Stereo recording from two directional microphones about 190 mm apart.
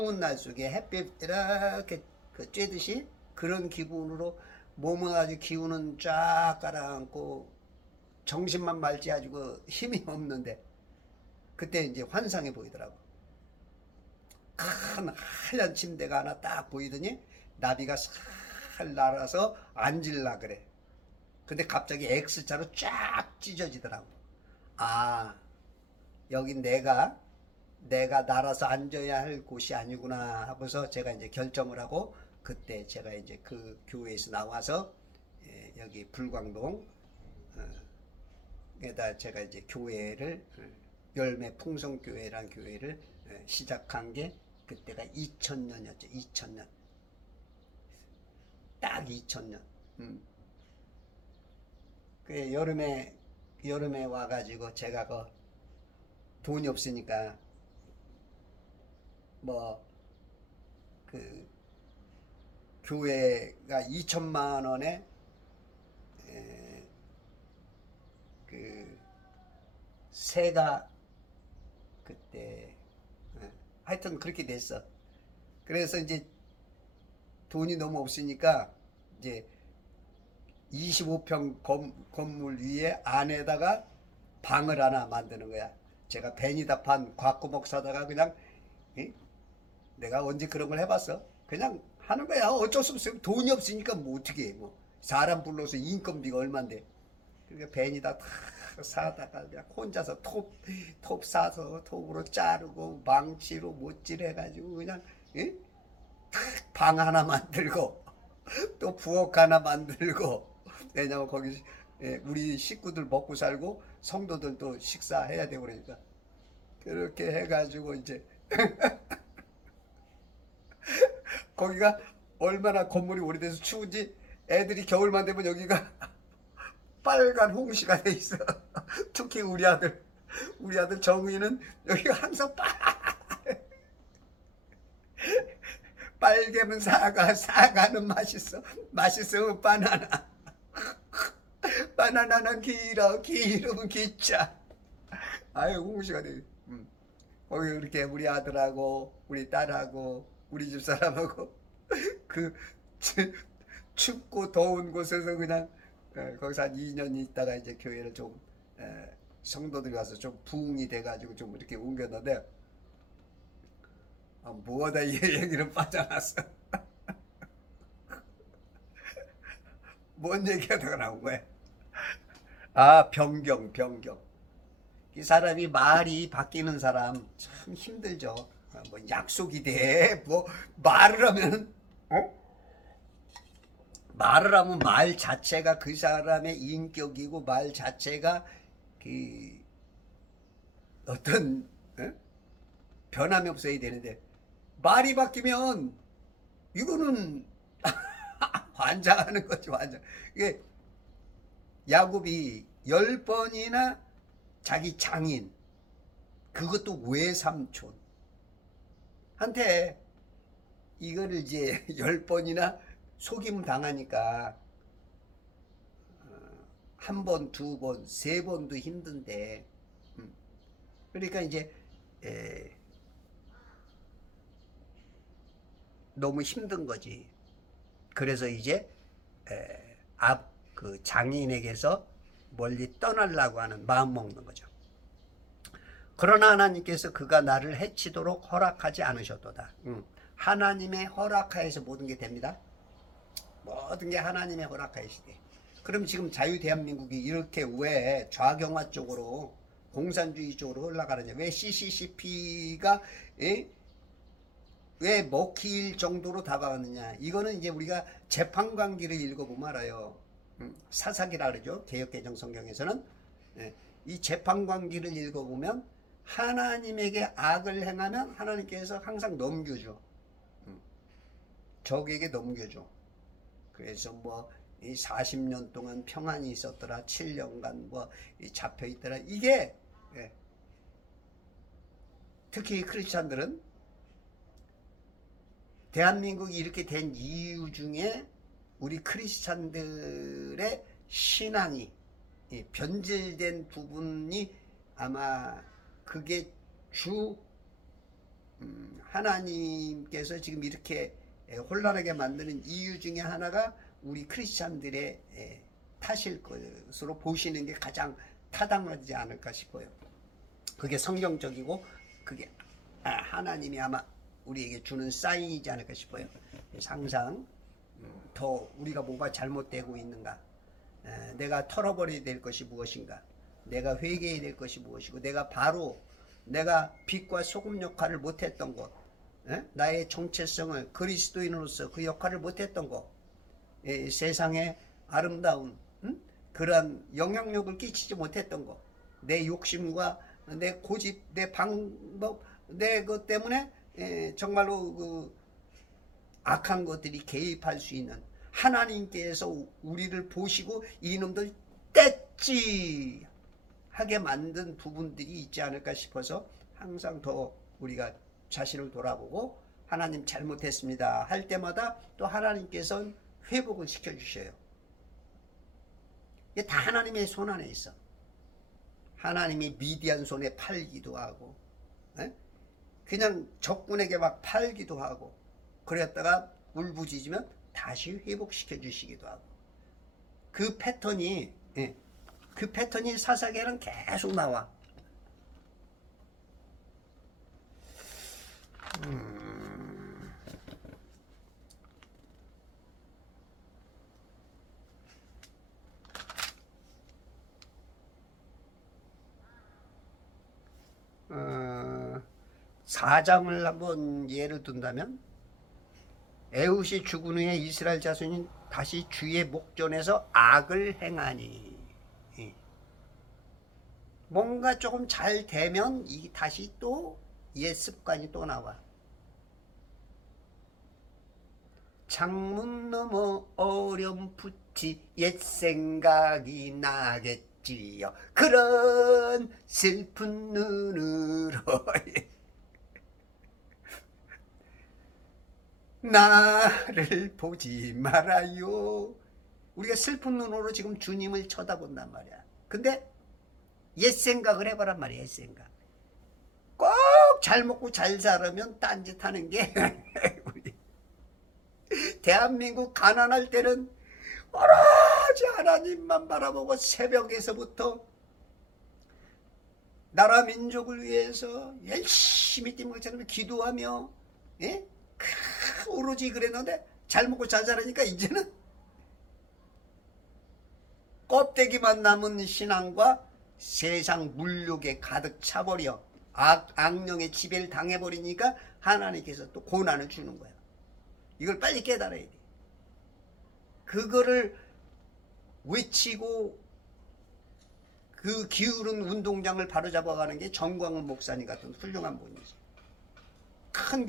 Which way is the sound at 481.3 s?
10° right (ahead or behind).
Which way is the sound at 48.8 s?
10° right (ahead or behind).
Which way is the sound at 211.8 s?
10° right (ahead or behind).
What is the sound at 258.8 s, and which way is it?
Speech, 10° right (ahead or behind).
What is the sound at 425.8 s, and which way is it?
Mantra, 15° right (ahead or behind).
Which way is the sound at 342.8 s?
10° right (ahead or behind).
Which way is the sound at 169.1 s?
10° right (ahead or behind).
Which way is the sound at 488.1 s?
10° right (ahead or behind).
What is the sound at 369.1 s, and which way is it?
A man's voice, 10° right (ahead or behind).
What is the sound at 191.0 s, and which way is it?
A man's voice, 10° right (ahead or behind).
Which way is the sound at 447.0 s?
10° right (ahead or behind).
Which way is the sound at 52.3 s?
10° right (ahead or behind).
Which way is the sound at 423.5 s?
10° right (ahead or behind).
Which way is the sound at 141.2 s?
10° right (ahead or behind).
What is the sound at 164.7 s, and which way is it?
Speech, 10° right (ahead or behind).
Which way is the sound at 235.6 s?
5° right (ahead or behind).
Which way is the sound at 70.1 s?
10° right (ahead or behind).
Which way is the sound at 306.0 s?
10° right (ahead or behind).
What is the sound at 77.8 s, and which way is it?
Speech, 10° right (ahead or behind).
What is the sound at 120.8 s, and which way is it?
A woman's voice, 10° right (ahead or behind).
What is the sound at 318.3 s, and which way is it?
Speech, 10° right (ahead or behind).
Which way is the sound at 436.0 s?
10° right (ahead or behind).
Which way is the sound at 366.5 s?
10° right (ahead or behind).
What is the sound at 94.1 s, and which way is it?
Speech, 10° right (ahead or behind).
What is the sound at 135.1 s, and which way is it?
Speech, 10° right (ahead or behind).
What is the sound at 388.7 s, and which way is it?
Dog, centre (ahead or behind).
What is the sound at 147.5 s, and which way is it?
Speech, 10° right (ahead or behind).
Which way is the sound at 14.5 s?
10° right (ahead or behind).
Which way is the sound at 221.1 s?
10° right (ahead or behind).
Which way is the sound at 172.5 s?
5° right (ahead or behind).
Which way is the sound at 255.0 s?
10° right (ahead or behind).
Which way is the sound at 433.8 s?
20° right (ahead or behind).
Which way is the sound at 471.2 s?
10° right (ahead or behind).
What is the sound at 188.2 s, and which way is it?
A man's voice, 10° right (ahead or behind).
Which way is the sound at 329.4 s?
10° right (ahead or behind).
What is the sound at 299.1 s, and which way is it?
Speech, 10° right (ahead or behind).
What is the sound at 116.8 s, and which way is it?
Speech, 10° right (ahead or behind).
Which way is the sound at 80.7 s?
10° right (ahead or behind).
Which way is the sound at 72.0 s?
10° right (ahead or behind).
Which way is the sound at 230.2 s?
10° right (ahead or behind).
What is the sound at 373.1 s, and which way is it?
A man's voice, 15° right (ahead or behind).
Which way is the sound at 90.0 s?
10° right (ahead or behind).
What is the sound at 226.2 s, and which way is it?
Speech, 5° right (ahead or behind).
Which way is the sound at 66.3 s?
10° right (ahead or behind).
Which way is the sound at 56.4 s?
10° right (ahead or behind).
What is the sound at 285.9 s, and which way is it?
Speech, 10° right (ahead or behind).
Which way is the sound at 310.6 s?
5° right (ahead or behind).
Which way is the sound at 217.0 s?
10° right (ahead or behind).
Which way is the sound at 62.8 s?
10° right (ahead or behind).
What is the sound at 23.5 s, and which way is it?
A man's voice, 10° right (ahead or behind).